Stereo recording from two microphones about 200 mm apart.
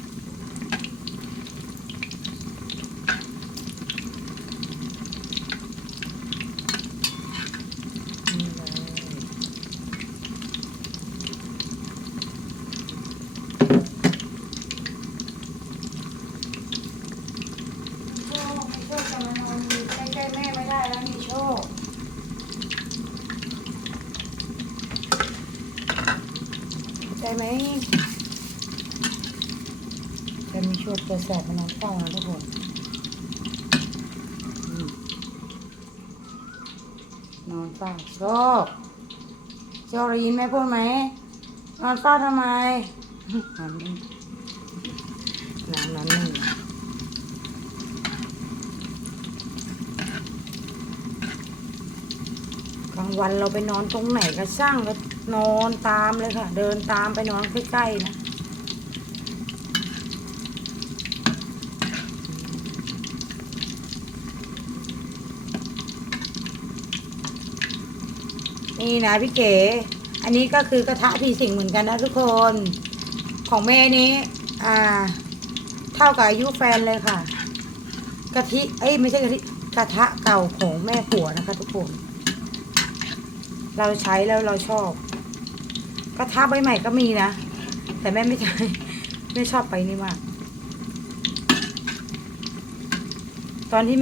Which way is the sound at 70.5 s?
15° right (ahead or behind).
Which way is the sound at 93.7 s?
10° right (ahead or behind).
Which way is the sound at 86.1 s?
10° right (ahead or behind).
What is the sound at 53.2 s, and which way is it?
Speech, 15° right (ahead or behind).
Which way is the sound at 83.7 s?
10° right (ahead or behind).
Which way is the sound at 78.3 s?
20° right (ahead or behind).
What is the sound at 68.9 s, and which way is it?
Speech, 15° right (ahead or behind).